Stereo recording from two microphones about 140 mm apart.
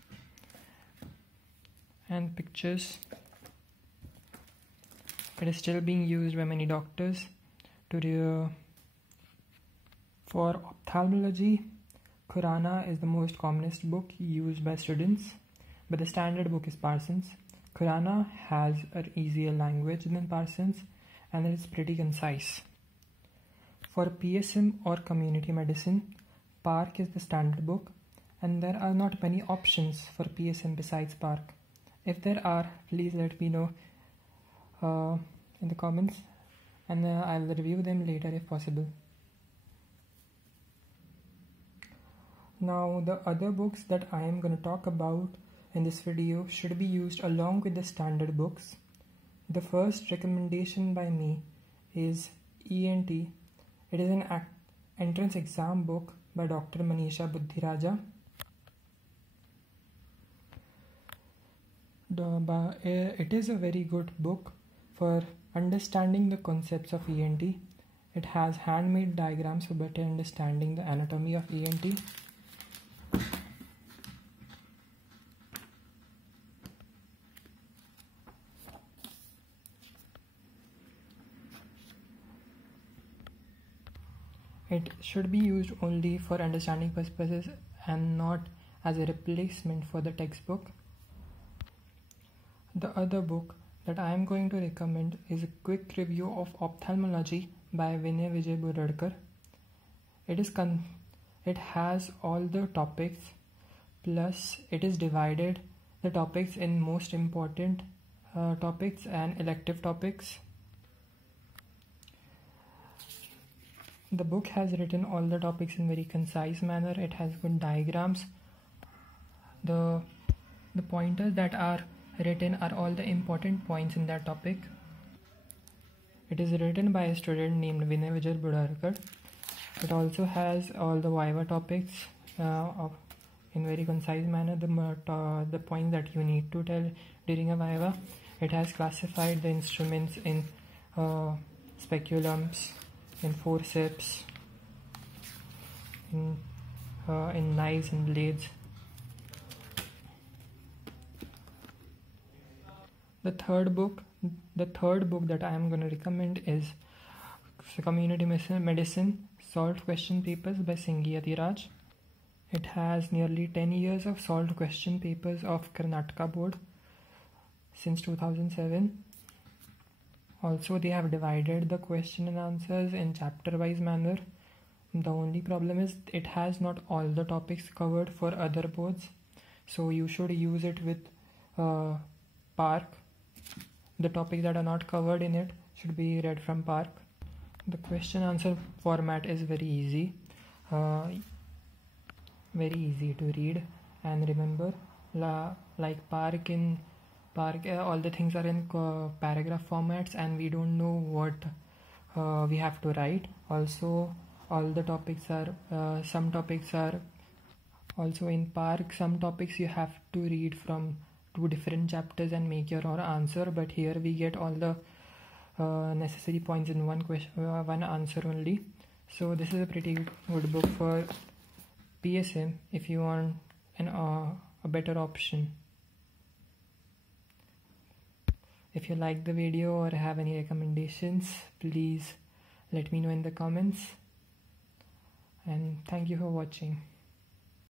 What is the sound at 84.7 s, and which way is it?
Speech, 5° left (ahead or behind).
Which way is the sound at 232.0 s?
Centre (ahead or behind).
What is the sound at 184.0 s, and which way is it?
A woman's voice, centre (ahead or behind).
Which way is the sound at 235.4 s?
10° right (ahead or behind).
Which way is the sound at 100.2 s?
10° right (ahead or behind).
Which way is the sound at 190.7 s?
10° right (ahead or behind).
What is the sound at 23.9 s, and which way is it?
Speech, 20° right (ahead or behind).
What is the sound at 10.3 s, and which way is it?
Speech, 5° right (ahead or behind).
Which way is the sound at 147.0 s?
10° right (ahead or behind).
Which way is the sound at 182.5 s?
5° right (ahead or behind).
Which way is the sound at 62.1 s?
35° right (ahead or behind).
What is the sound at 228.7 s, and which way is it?
Speech, centre (ahead or behind).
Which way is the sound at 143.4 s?
15° right (ahead or behind).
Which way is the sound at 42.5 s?
20° right (ahead or behind).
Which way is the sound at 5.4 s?
Centre (ahead or behind).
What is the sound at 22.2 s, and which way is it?
Speech, 5° right (ahead or behind).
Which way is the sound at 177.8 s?
15° right (ahead or behind).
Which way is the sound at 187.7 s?
5° right (ahead or behind).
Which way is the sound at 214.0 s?
5° right (ahead or behind).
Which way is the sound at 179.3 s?
5° right (ahead or behind).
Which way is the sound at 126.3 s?
Centre (ahead or behind).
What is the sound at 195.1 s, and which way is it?
Speech, 5° right (ahead or behind).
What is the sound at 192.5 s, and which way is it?
Speech, 5° right (ahead or behind).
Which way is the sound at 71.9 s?
30° right (ahead or behind).